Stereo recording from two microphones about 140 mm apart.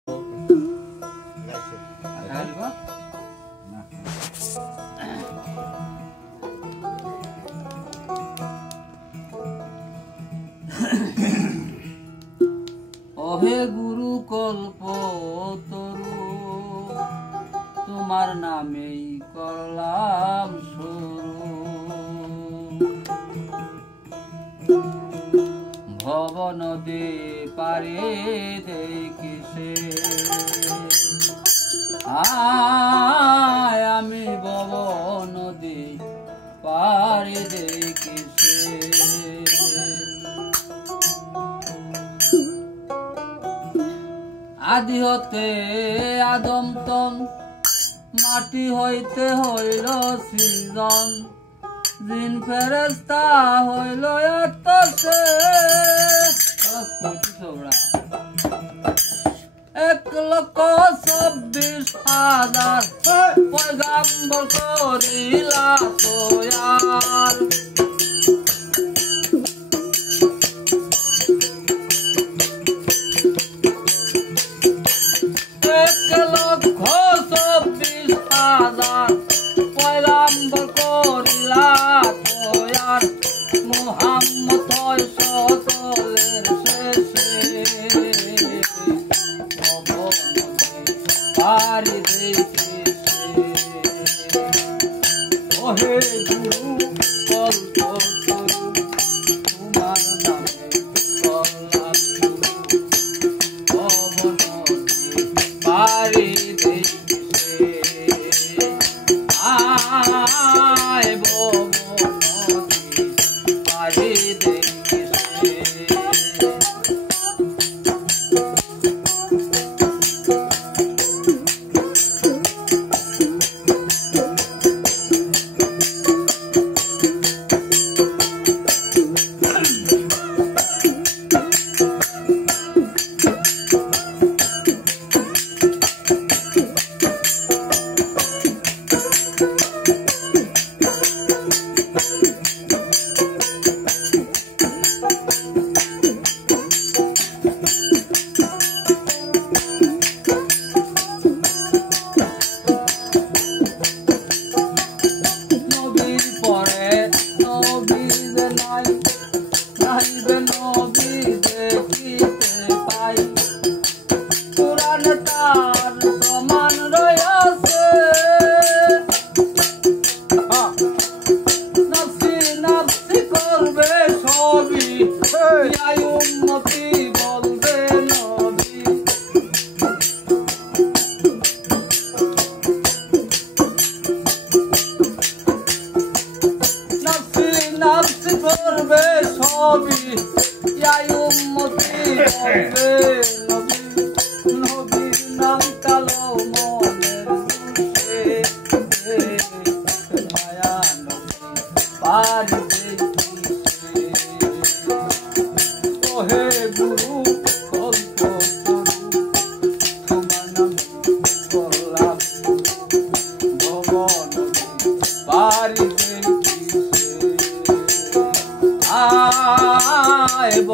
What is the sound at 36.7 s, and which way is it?
Music, 55° left (ahead or behind).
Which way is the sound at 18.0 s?
10° left (ahead or behind).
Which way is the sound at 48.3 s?
15° left (ahead or behind).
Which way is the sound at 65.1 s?
Centre (ahead or behind).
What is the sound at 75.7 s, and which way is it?
Music, 5° left (ahead or behind).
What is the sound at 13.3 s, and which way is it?
Music, 30° left (ahead or behind).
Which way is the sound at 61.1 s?
50° right (ahead or behind).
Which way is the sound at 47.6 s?
25° right (ahead or behind).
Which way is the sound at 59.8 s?
Centre (ahead or behind).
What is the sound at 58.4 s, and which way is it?
Music, 35° left (ahead or behind).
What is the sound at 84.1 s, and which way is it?
Music, 50° right (ahead or behind).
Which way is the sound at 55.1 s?
45° right (ahead or behind).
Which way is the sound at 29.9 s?
40° right (ahead or behind).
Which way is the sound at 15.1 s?
15° left (ahead or behind).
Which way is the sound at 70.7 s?
45° right (ahead or behind).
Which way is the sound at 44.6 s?
40° left (ahead or behind).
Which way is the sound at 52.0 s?
15° left (ahead or behind).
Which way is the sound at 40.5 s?
20° right (ahead or behind).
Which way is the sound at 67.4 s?
50° right (ahead or behind).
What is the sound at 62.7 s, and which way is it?
Music, 40° right (ahead or behind).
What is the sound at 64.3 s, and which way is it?
Music, 45° right (ahead or behind).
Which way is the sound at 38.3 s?
5° right (ahead or behind).